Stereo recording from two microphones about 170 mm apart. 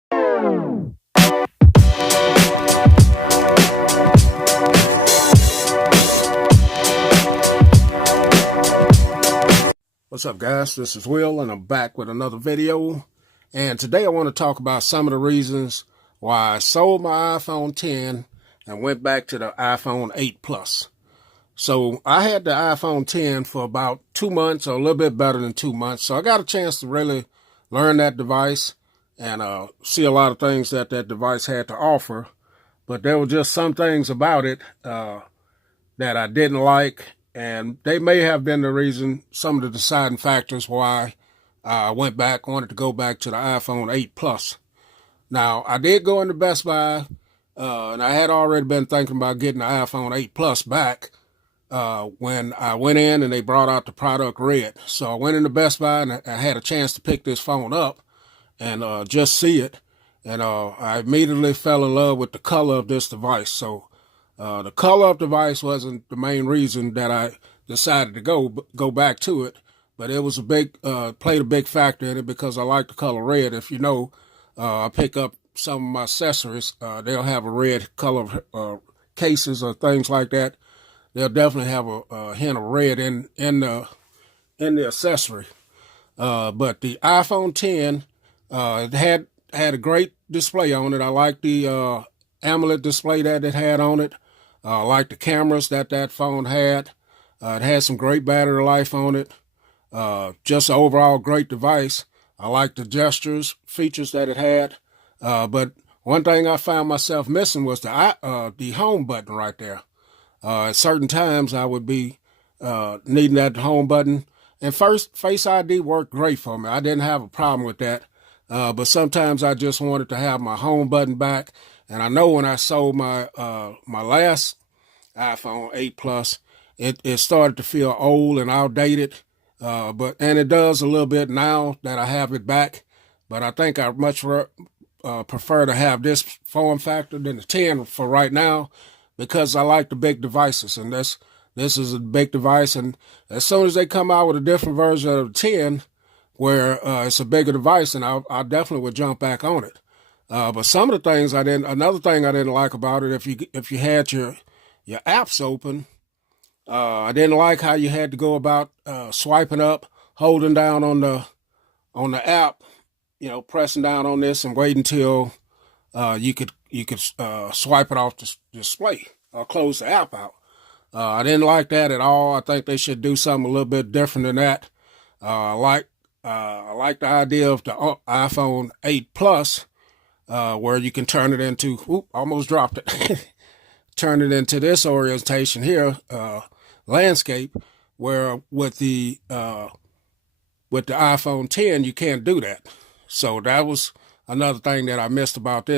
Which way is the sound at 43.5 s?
45° right (ahead or behind).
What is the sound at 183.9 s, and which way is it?
Speech, 55° right (ahead or behind).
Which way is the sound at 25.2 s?
20° right (ahead or behind).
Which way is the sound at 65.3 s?
30° right (ahead or behind).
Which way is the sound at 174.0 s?
40° right (ahead or behind).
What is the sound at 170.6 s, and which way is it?
Speech, 30° right (ahead or behind).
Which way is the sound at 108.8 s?
45° right (ahead or behind).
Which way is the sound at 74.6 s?
35° right (ahead or behind).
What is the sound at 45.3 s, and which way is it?
Speech, 30° right (ahead or behind).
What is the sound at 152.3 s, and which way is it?
Speech, 45° right (ahead or behind).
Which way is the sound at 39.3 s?
20° right (ahead or behind).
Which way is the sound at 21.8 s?
30° right (ahead or behind).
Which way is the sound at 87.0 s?
30° right (ahead or behind).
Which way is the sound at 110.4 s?
40° right (ahead or behind).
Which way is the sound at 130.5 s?
45° right (ahead or behind).